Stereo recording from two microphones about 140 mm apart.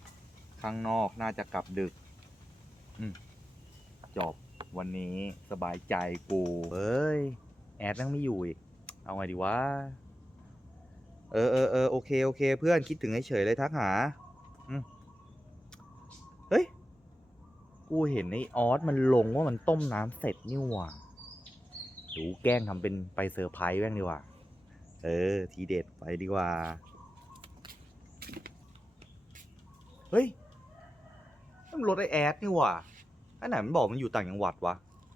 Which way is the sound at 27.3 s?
40° right (ahead or behind).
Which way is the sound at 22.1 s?
10° left (ahead or behind).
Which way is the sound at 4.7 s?
5° left (ahead or behind).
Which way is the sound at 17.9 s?
10° left (ahead or behind).